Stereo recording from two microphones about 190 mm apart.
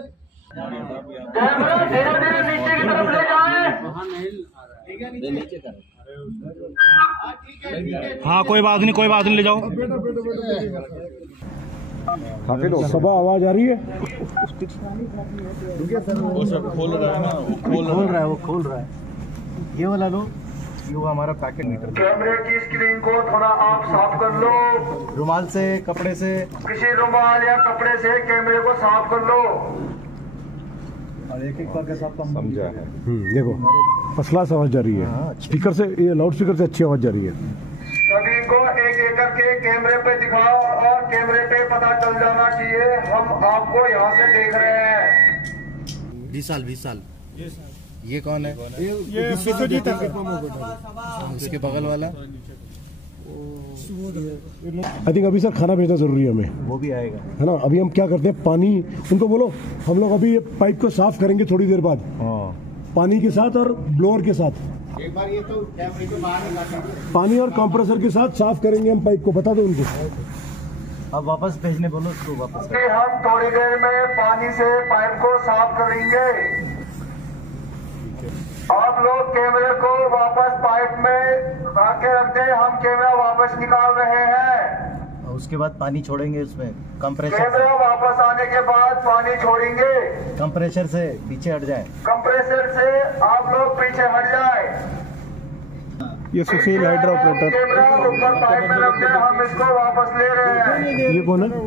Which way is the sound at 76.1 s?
50° left (ahead or behind).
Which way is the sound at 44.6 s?
60° left (ahead or behind).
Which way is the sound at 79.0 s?
60° left (ahead or behind).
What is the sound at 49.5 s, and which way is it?
Speech, 10° left (ahead or behind).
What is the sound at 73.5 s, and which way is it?
Speech, 60° left (ahead or behind).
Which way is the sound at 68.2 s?
50° left (ahead or behind).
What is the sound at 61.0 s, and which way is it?
A man's voice, 45° left (ahead or behind).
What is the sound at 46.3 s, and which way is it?
Speech, 50° right (ahead or behind).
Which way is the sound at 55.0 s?
35° left (ahead or behind).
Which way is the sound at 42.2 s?
50° left (ahead or behind).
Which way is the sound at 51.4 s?
55° right (ahead or behind).